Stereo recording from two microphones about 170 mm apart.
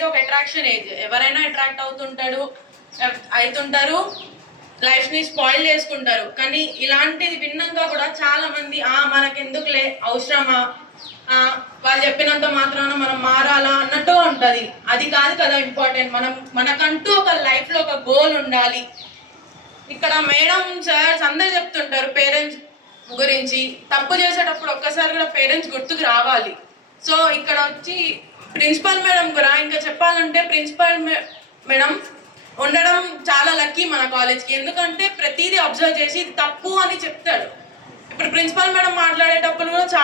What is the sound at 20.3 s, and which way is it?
A woman's voice, 30° right (ahead or behind).